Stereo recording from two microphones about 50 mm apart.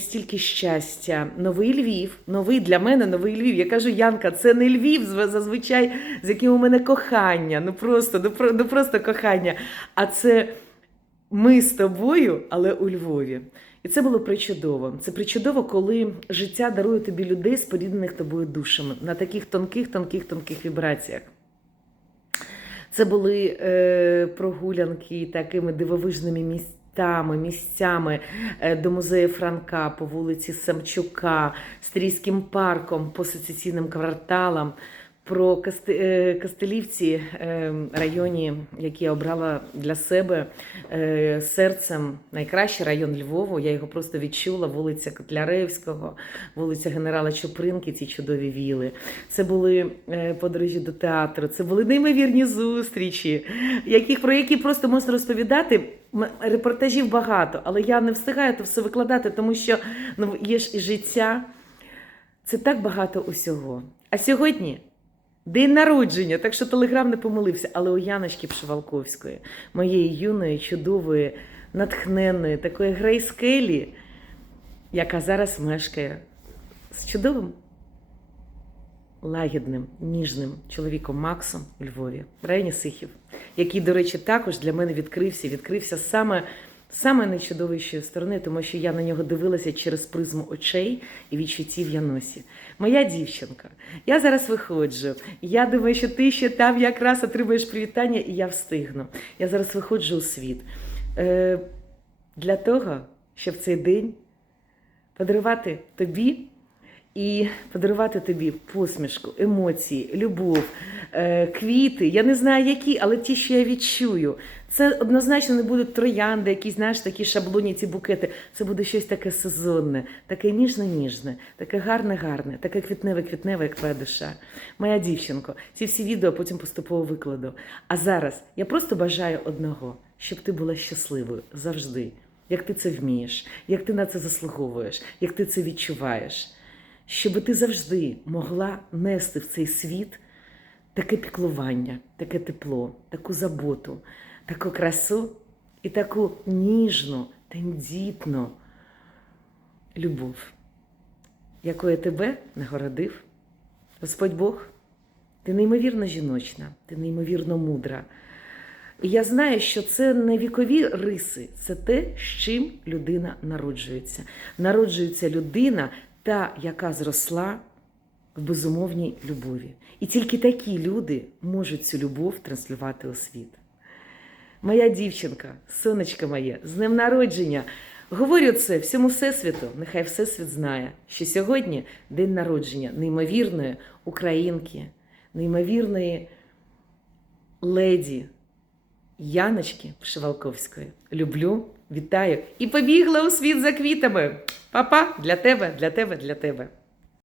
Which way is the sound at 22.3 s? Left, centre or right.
Left.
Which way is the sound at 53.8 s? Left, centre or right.
Left.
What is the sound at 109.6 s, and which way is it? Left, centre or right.
Speech, left.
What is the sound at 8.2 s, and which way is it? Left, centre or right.
Speech, centre.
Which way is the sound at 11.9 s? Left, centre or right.
Centre.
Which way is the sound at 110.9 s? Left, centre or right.
Left.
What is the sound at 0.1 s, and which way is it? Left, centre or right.
Speech, left.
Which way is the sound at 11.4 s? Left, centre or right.
Left.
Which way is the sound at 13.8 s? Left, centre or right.
Left.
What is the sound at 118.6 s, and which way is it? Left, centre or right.
Speech, left.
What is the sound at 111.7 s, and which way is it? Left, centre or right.
Speech, left.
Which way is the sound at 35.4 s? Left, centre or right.
Left.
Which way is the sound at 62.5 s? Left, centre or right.
Left.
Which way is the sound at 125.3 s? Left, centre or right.
Centre.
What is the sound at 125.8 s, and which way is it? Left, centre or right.
Speech, left.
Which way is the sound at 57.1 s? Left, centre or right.
Left.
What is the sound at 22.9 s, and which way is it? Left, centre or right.
A woman's voice, left.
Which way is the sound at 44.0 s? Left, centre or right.
Left.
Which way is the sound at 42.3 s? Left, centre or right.
Centre.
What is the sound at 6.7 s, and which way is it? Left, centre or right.
Speech, left.